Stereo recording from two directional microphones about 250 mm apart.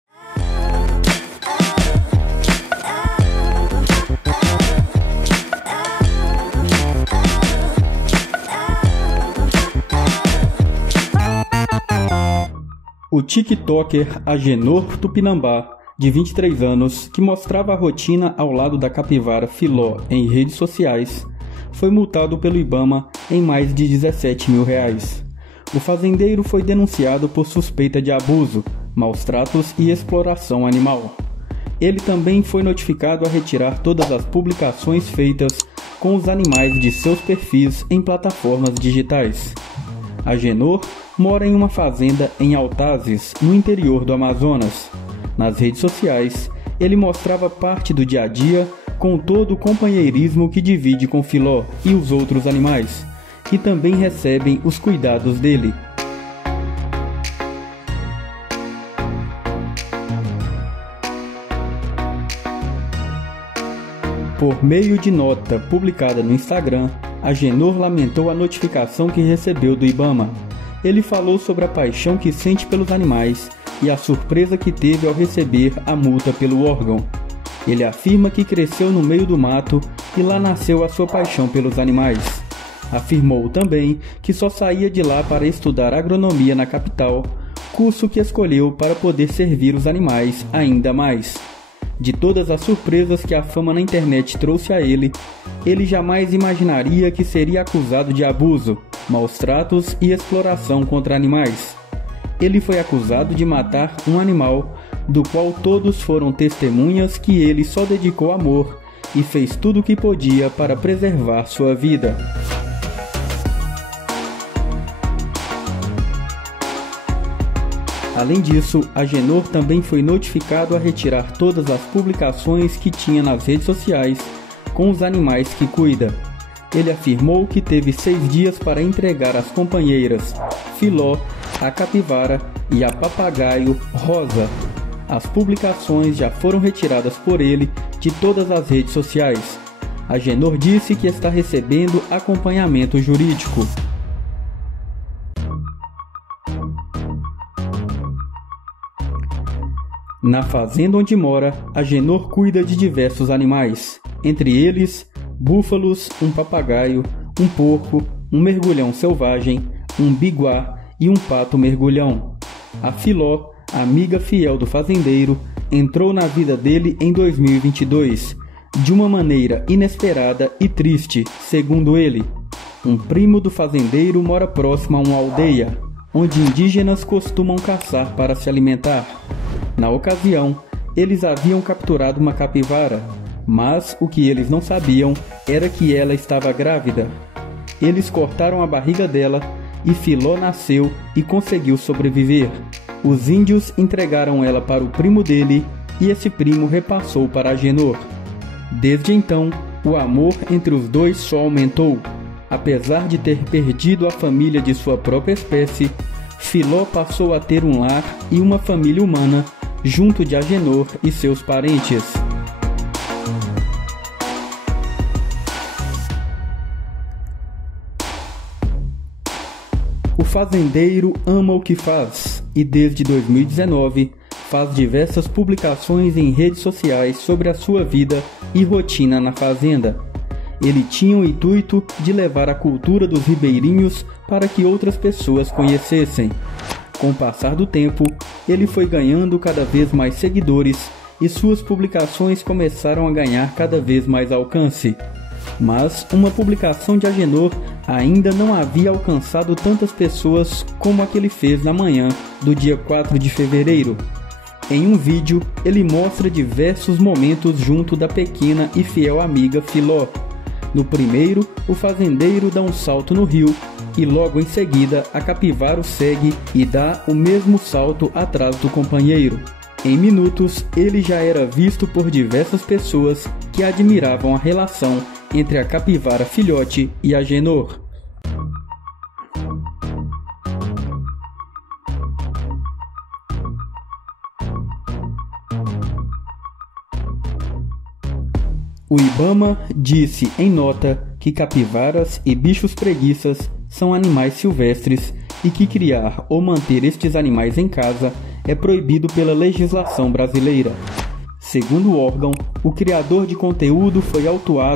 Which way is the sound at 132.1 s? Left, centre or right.
Left.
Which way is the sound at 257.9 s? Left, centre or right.
Left.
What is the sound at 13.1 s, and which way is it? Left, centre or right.
Speech, left.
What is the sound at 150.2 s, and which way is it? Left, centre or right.
Speech, left.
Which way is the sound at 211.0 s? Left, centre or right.
Left.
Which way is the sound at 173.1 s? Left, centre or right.
Left.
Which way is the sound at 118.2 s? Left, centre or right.
Left.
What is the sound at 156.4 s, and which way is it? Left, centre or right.
Speech, left.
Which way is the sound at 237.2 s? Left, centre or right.
Left.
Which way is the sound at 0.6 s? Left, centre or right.
Centre.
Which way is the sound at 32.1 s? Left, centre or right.
Left.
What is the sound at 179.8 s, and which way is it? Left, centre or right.
Speech, left.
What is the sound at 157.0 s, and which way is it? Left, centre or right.
Speech, centre.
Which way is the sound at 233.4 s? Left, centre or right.
Left.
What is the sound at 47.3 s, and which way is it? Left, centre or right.
Speech, left.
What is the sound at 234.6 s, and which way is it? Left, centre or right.
Speech, left.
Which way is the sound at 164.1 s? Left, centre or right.
Left.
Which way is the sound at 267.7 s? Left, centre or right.
Left.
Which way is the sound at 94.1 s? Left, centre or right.
Left.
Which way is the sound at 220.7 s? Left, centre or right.
Left.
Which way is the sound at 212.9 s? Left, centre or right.
Centre.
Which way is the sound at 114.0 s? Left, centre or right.
Centre.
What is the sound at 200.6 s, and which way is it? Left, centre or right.
Speech, left.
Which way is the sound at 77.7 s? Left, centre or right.
Left.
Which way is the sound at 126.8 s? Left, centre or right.
Left.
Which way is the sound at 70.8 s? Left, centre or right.
Left.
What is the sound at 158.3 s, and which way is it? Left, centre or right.
Speech, left.